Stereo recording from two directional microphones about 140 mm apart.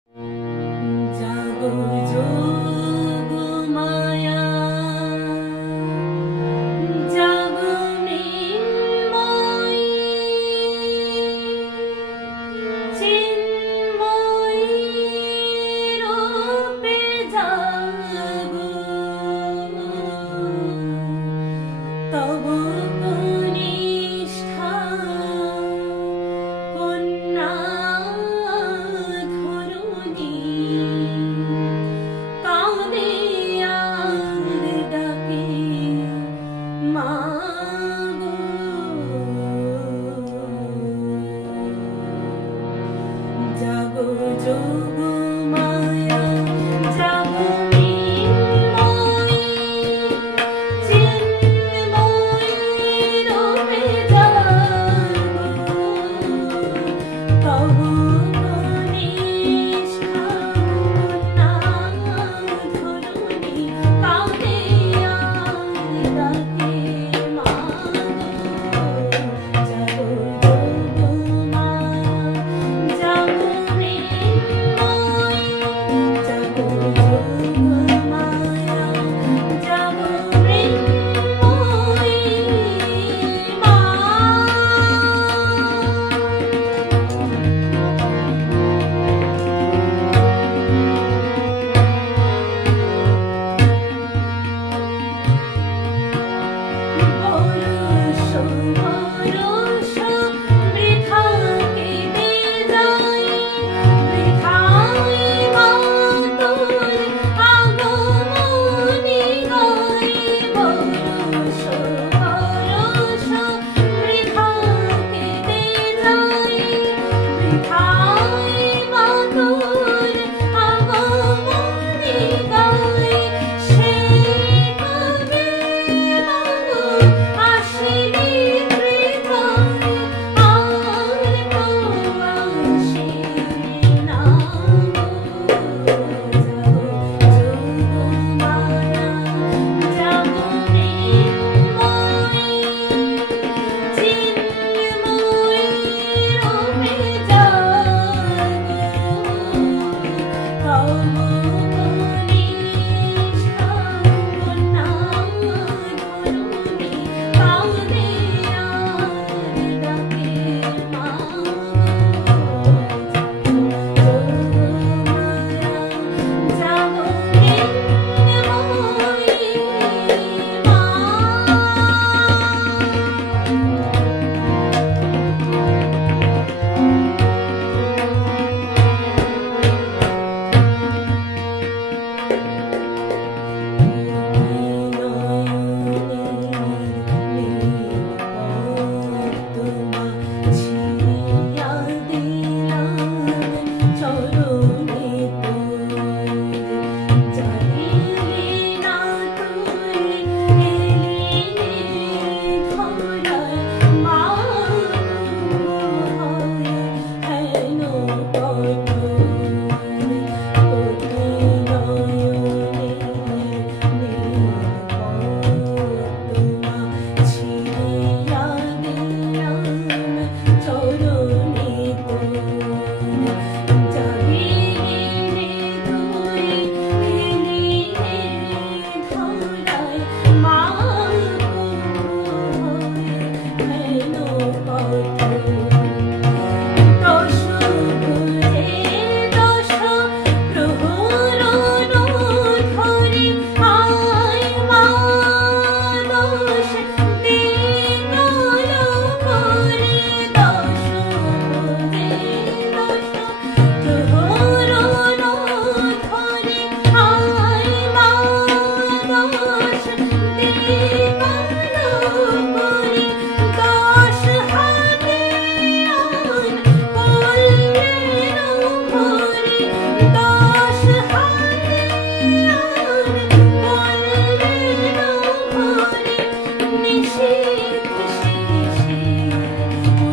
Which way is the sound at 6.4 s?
20° left (ahead or behind).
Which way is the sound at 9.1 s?
20° left (ahead or behind).